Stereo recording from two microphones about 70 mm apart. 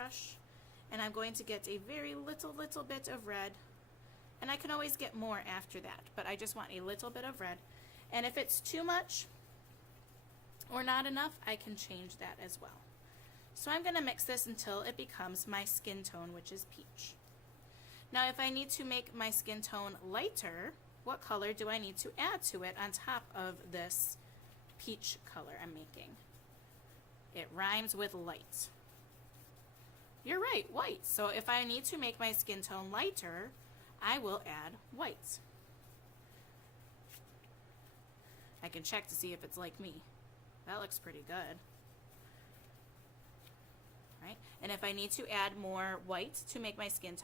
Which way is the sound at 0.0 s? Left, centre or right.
Left.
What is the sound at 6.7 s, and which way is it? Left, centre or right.
A woman's voice, centre.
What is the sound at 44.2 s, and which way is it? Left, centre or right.
A woman's voice, left.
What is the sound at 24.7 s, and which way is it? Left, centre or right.
A woman's voice, left.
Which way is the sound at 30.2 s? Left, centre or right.
Left.